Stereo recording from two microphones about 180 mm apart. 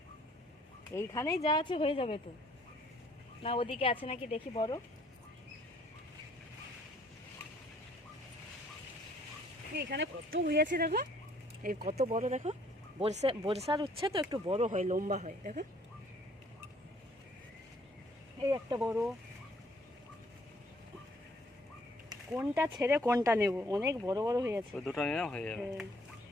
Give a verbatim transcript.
এইখানেই যা আছে হয়ে যাবে তো। না ওদিকে আছে নাকি দেখি বড়। এখানে কত হয়েছে দেখো, এই কত বড় দেখো। বর্ষা বর্ষার উচ্ছে তো একটু বড় হয়, লম্বা হয় দেখো। এই একটা বড়, কোনটা ছেড়ে কোনটা নেব, অনেক বড় বড় হয়েছে। দুটো নিয়ে হয়ে যাবে।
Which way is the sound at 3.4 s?
30° left (ahead or behind).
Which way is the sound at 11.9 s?
40° right (ahead or behind).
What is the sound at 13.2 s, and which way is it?
Speech, 35° right (ahead or behind).